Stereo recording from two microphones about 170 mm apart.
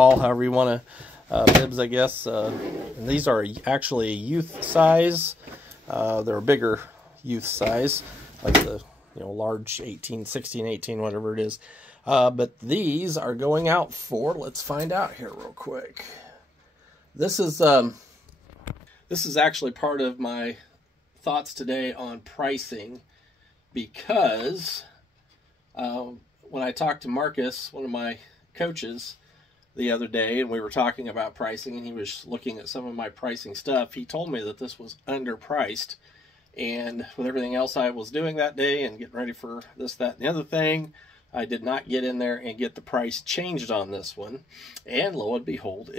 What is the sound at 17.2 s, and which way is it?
Speech, 20° right (ahead or behind).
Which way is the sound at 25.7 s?
5° left (ahead or behind).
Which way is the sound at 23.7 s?
Centre (ahead or behind).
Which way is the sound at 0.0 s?
10° right (ahead or behind).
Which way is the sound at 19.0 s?
5° left (ahead or behind).